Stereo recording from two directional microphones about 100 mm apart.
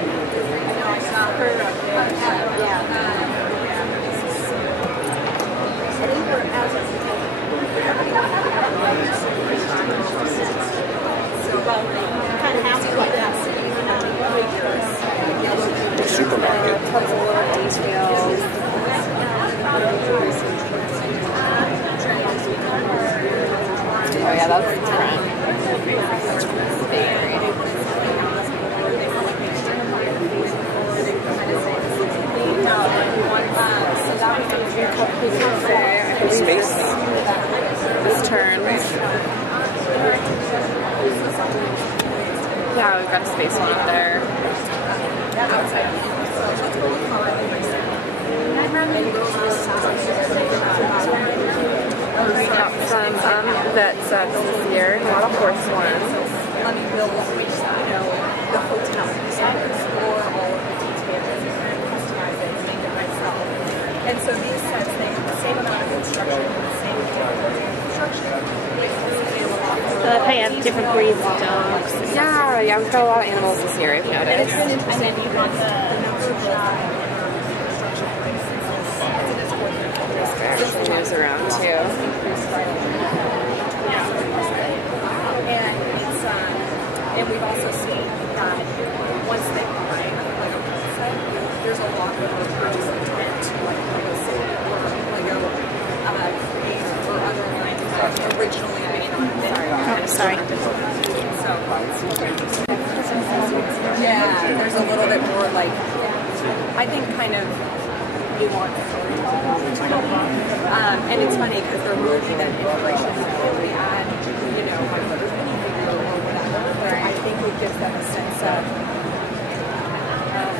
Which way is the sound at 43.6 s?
25° left (ahead or behind).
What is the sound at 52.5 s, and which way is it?
Speech, 30° left (ahead or behind).